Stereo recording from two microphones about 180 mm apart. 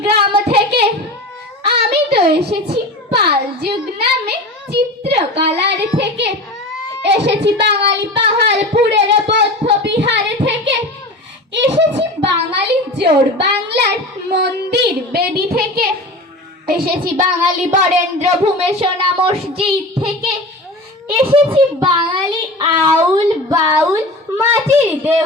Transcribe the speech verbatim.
গ্রাম থেকে আমি তো এসেছি পালযুগ নামে চিত্রকলার থেকে, এসেছি বাঙালি পাহাড়পুরের বৌদ্ধ বিহার থেকে, এসেছি বাঙালি জোর বাংলার মন্দির বেদি থেকে, এসেছি বাঙালি বরেন্দ্র ভূমেশনা মসজিদ থেকে, এসেছি বাঙালি আউল বাউল মাটির দেব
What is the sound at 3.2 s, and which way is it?
Child singing, 60° right (ahead or behind).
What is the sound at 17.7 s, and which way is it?
A woman's voice, 40° right (ahead or behind).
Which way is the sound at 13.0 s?
65° right (ahead or behind).